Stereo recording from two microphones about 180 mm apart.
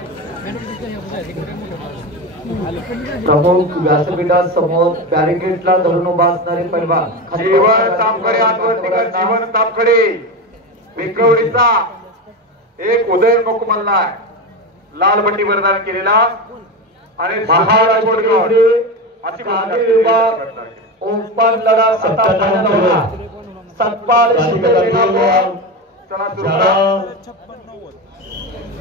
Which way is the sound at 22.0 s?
55° right (ahead or behind).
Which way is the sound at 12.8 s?
55° right (ahead or behind).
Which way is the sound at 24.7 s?
55° right (ahead or behind).